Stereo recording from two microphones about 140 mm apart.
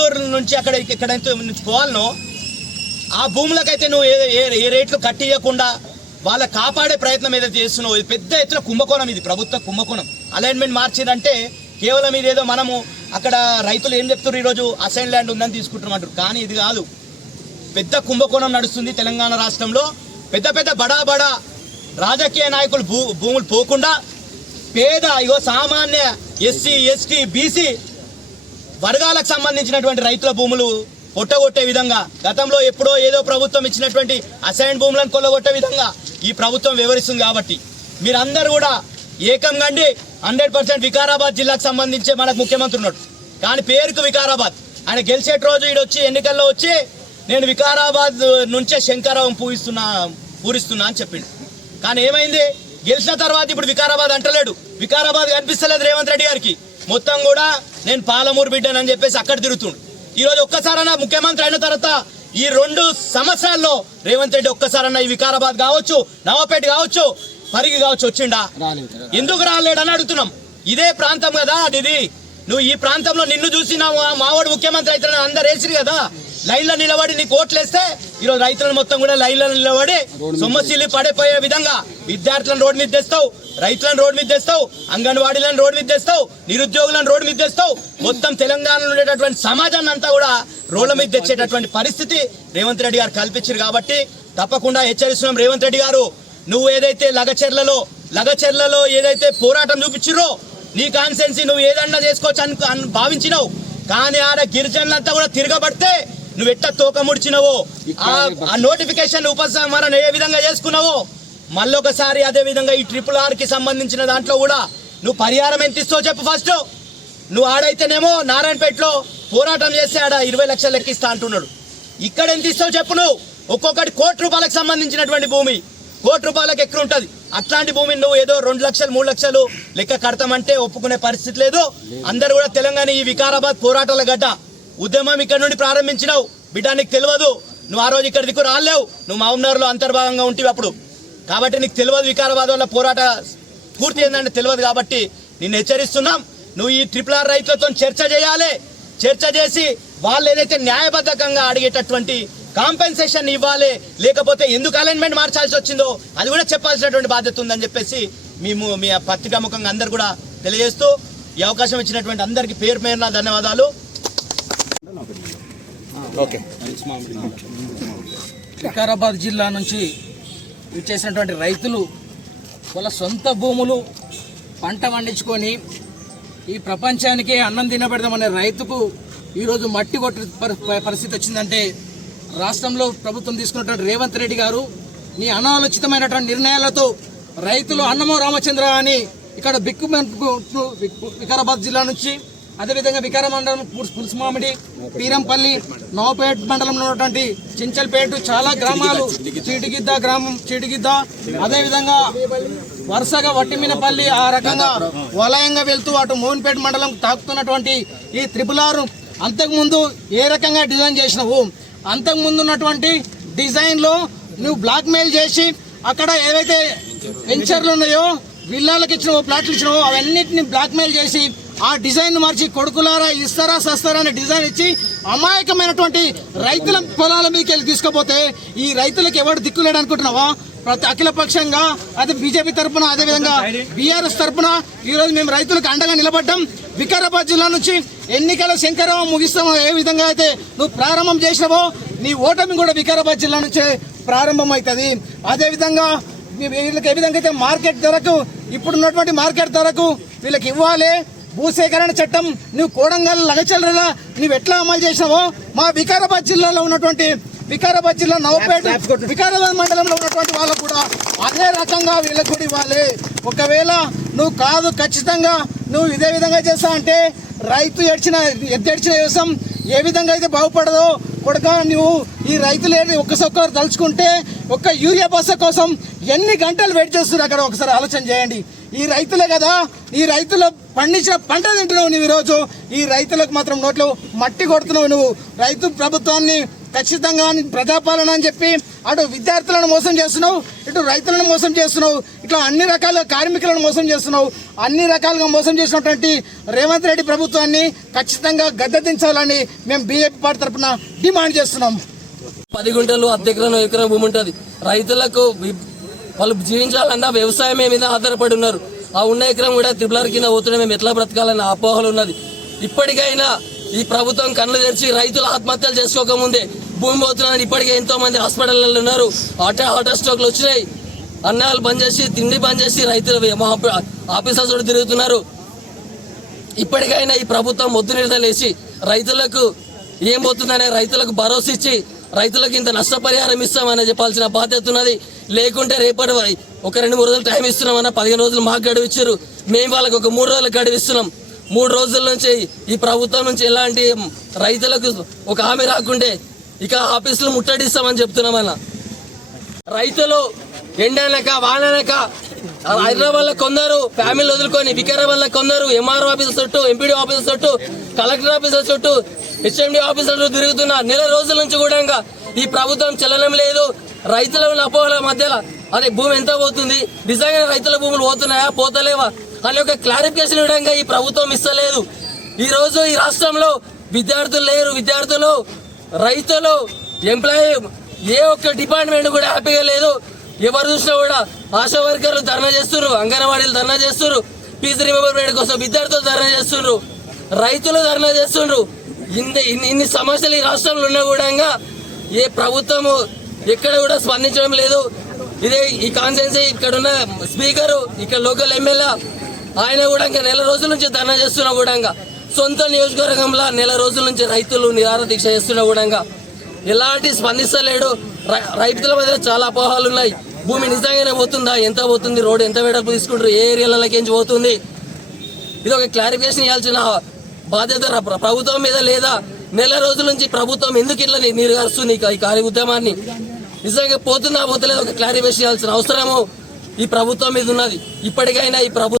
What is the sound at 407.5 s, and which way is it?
A man's voice, 5° left (ahead or behind).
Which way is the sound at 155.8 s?
10° right (ahead or behind).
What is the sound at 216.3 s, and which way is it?
A man's voice, 30° left (ahead or behind).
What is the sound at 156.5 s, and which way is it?
A man's voice, 5° left (ahead or behind).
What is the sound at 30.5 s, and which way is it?
A man's voice, 5° left (ahead or behind).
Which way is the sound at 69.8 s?
5° left (ahead or behind).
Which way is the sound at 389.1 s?
5° left (ahead or behind).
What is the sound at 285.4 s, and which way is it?
A man's voice, 35° left (ahead or behind).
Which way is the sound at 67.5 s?
5° left (ahead or behind).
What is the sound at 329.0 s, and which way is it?
A man's voice, 5° left (ahead or behind).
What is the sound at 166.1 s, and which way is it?
Speech, 90° left.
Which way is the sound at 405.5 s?
5° left (ahead or behind).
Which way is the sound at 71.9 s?
Centre (ahead or behind).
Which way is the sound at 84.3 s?
10° left (ahead or behind).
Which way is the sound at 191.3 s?
10° left (ahead or behind).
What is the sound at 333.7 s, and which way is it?
A man's voice, 5° left (ahead or behind).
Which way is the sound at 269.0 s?
Centre (ahead or behind).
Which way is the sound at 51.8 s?
Centre (ahead or behind).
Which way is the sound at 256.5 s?
15° left (ahead or behind).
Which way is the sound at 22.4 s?
Centre (ahead or behind).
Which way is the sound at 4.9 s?
5° left (ahead or behind).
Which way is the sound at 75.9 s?
Centre (ahead or behind).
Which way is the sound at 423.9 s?
5° left (ahead or behind).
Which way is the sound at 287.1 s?
5° left (ahead or behind).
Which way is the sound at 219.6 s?
Centre (ahead or behind).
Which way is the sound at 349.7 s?
10° left (ahead or behind).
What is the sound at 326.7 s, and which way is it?
A man's voice, 5° left (ahead or behind).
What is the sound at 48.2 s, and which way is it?
Speech, 5° right (ahead or behind).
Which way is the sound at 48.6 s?
10° left (ahead or behind).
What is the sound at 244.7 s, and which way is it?
A man's voice, 35° left (ahead or behind).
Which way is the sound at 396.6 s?
Centre (ahead or behind).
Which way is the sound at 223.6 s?
Centre (ahead or behind).